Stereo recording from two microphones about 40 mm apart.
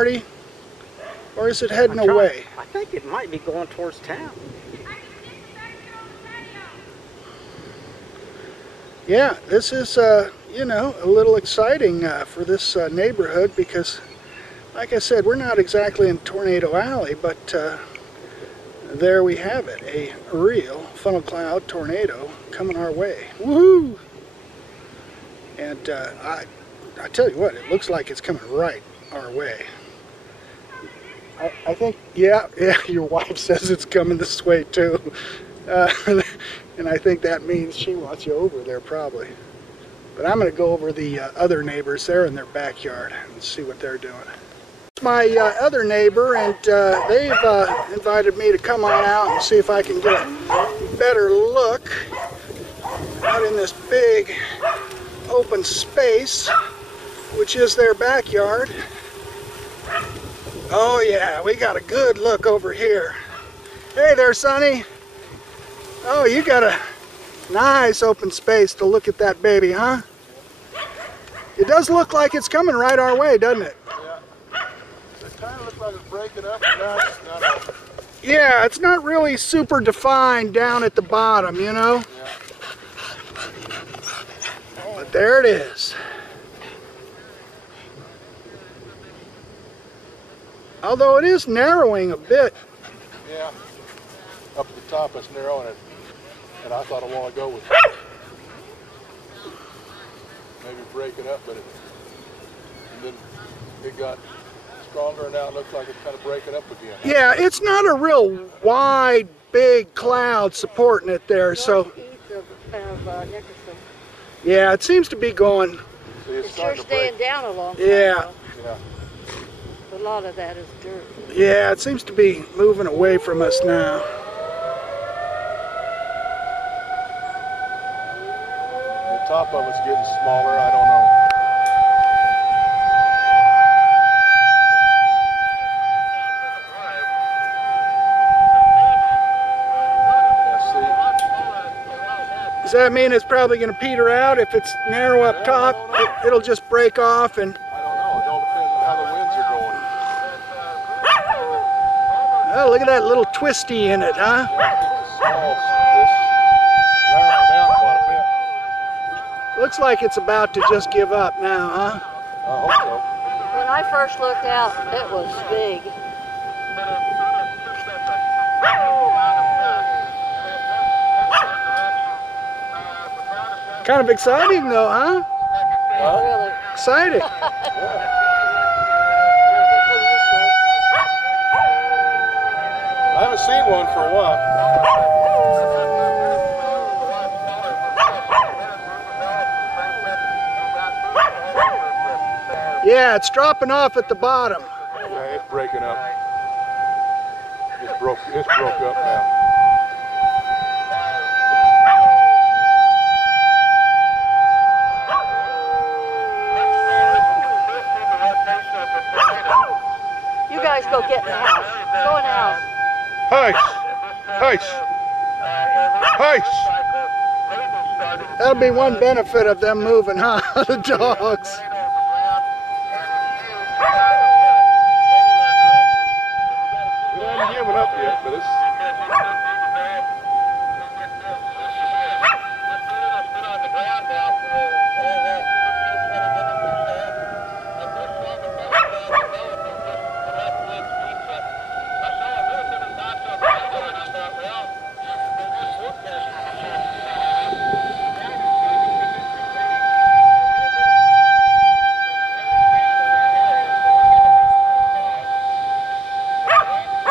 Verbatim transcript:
Or is it heading away? I think it might be going towards town. Yeah, this is, uh, you know, a little exciting uh, for this uh, neighborhood because, like I said, we're not exactly in Tornado Alley, but uh, there we have it, a real funnel cloud tornado coming our way. Woohoo! And uh, I, I tell you what, it looks like it's coming right our way. I, I think, yeah, yeah, your wife says it's coming this way too. Uh, and I think that means she wants you over there probably. But I'm going to go over the uh, other neighbors there in their backyard and see what they're doing. My uh, other neighbor, and uh, they've uh, invited me to come on out and see if I can get a better look out in this big open space, which is their backyard. Oh yeah, we got a good look over here. Hey there, Sonny. Oh, you got a nice open space to look at that baby, huh? It does look like it's coming right our way, doesn't it? Yeah. It kind of looks like it's breaking up, but that's not open. Yeah, it's not really super defined down at the bottom, you know? Yeah. But there it is. Although it is narrowing a bit. Yeah. Up at the top it's narrowing it. And I thought a while ago was maybe breaking up, but it, and then it got stronger, and now it looks like it's kind of breaking up again. Yeah, it's not a real wide, big cloud supporting it there, so. Yeah, it seems to be going. See, it's, it's sure staying down a long time. Yeah. Yeah. A lot of that is dirt. Yeah, it seems to be moving away from us now. The top of it's getting smaller, I don't know. Yeah, does that mean it's probably going to peter out if it's narrow up yeah, top? It, it'll just break off and. Oh, look at that little twisty in it, huh? Looks like it's about to just give up now, huh? I hope so. When I first looked out, it was big. Kind of exciting though, huh? Yeah, really. Exciting. Yeah. I haven't seen one for a while. Yeah, it's dropping off at the bottom. Yeah, it's breaking up. It's broke, it's broke up now. You guys go get in the house. Go in the house. Hush! Hush! Hush! That'll be one benefit of them moving, huh? The dogs. We haven't given up yet, but it's...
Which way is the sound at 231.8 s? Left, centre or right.
Centre.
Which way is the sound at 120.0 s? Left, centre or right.
Left.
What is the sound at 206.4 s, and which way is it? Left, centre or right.
Wind instrument, left.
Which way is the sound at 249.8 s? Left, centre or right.
Left.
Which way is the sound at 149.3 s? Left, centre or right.
Left.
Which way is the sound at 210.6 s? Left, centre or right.
Left.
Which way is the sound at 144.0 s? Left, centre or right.
Left.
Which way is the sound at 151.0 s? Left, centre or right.
Left.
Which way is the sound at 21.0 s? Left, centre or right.
Centre.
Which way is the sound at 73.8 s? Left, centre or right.
Left.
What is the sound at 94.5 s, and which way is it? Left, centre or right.
Speech, left.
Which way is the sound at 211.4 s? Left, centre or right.
Left.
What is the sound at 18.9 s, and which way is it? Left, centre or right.
Speech, centre.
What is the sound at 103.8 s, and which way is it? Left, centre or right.
Speech, left.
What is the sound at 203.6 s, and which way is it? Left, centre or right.
Wind instrument, left.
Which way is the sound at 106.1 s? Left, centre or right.
Left.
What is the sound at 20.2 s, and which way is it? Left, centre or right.
Speech, left.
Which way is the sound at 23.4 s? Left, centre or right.
Centre.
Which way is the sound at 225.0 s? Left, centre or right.
Left.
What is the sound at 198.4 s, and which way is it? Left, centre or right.
Speech, left.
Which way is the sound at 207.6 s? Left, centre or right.
Left.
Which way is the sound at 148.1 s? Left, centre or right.
Left.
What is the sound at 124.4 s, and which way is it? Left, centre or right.
Civil defense siren, left.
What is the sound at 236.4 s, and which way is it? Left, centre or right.
Siren, left.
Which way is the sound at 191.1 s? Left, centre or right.
Left.